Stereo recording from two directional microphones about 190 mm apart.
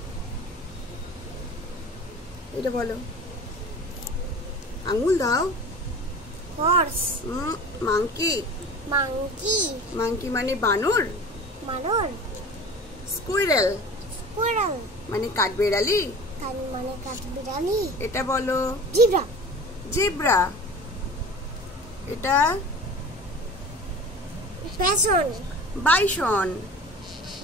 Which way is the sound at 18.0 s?
15° left (ahead or behind).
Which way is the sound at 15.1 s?
15° left (ahead or behind).